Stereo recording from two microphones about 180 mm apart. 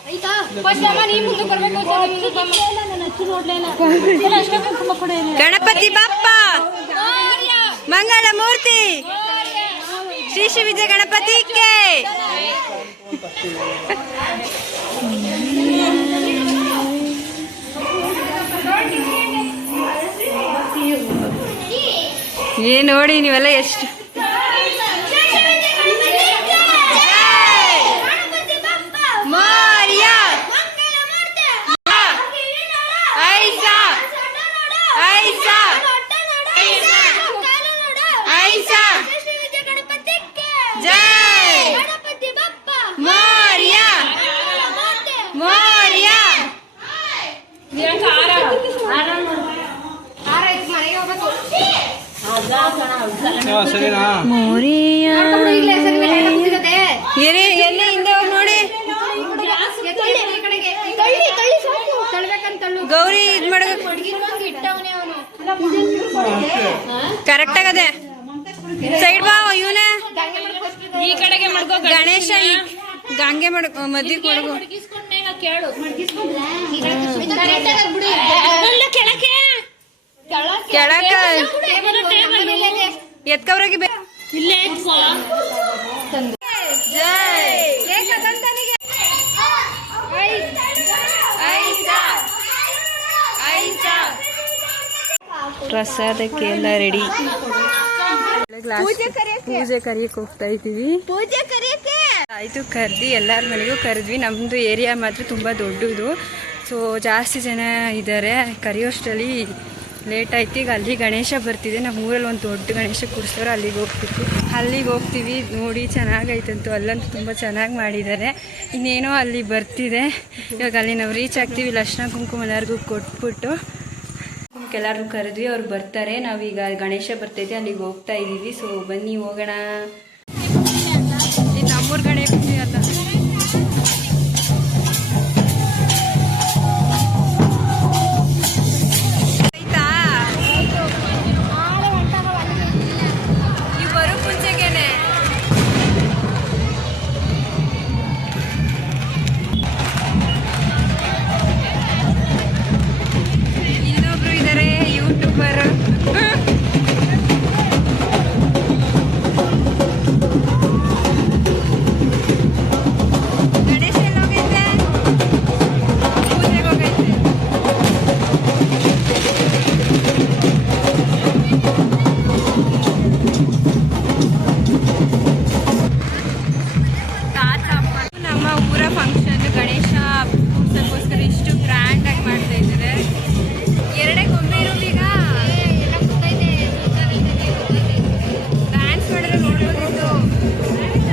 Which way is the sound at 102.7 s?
Centre (ahead or behind).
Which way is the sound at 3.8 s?
40° right (ahead or behind).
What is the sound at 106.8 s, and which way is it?
Speech, centre (ahead or behind).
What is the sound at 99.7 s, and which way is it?
Speech, 20° left (ahead or behind).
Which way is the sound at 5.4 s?
10° left (ahead or behind).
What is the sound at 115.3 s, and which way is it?
Speech, 5° right (ahead or behind).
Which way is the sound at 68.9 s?
10° left (ahead or behind).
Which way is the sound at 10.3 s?
10° left (ahead or behind).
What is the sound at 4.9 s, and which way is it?
A woman's voice, 5° right (ahead or behind).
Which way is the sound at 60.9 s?
35° right (ahead or behind).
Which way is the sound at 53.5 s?
15° left (ahead or behind).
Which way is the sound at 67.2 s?
5° left (ahead or behind).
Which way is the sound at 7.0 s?
30° left (ahead or behind).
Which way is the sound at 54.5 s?
15° left (ahead or behind).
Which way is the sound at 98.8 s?
55° left (ahead or behind).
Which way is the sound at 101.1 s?
80° left.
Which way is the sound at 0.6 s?
30° left (ahead or behind).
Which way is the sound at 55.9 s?
10° left (ahead or behind).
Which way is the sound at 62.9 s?
10° left (ahead or behind).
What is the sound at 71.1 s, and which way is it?
A woman's voice, 60° left (ahead or behind).